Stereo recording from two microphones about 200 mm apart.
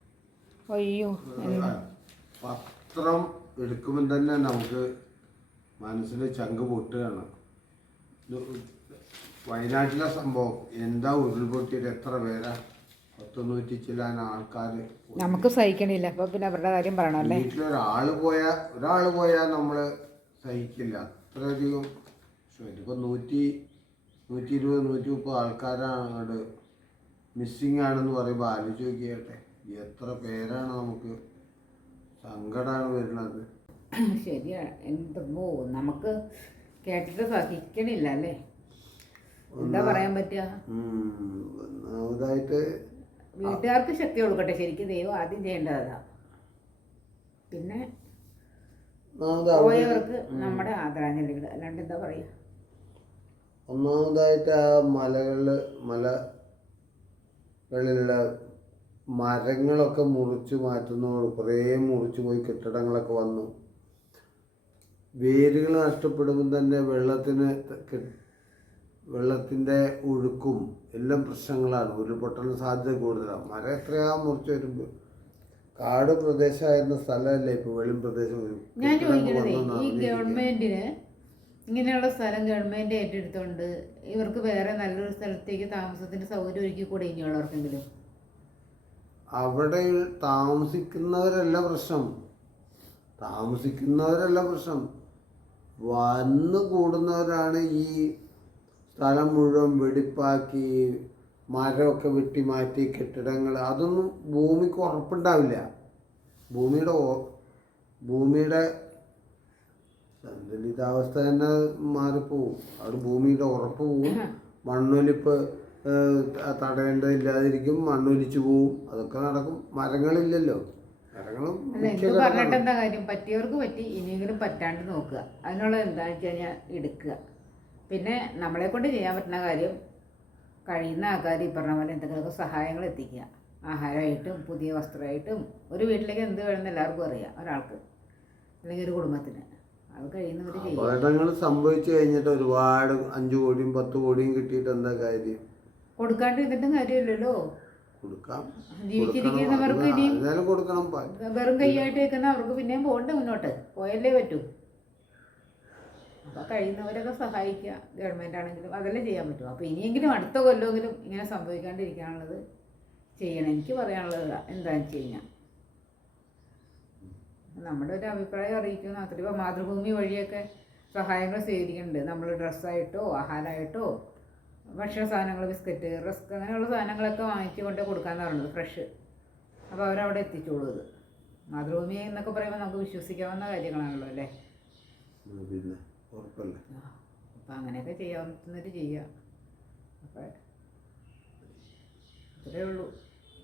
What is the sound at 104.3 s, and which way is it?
Speech, 20° right (ahead or behind).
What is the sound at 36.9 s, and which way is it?
A woman's voice, 5° left (ahead or behind).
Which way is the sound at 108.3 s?
15° right (ahead or behind).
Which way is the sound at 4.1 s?
Centre (ahead or behind).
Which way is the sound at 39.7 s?
10° left (ahead or behind).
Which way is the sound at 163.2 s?
10° left (ahead or behind).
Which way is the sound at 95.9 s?
20° right (ahead or behind).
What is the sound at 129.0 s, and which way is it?
A woman's voice, 10° left (ahead or behind).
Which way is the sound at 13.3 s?
Centre (ahead or behind).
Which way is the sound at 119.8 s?
20° right (ahead or behind).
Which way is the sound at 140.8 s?
15° right (ahead or behind).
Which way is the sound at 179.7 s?
10° left (ahead or behind).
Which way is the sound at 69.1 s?
15° right (ahead or behind).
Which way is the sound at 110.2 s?
20° right (ahead or behind).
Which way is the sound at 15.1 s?
5° right (ahead or behind).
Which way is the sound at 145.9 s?
5° left (ahead or behind).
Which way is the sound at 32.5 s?
5° left (ahead or behind).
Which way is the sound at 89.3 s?
15° right (ahead or behind).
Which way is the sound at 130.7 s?
10° left (ahead or behind).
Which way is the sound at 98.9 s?
15° right (ahead or behind).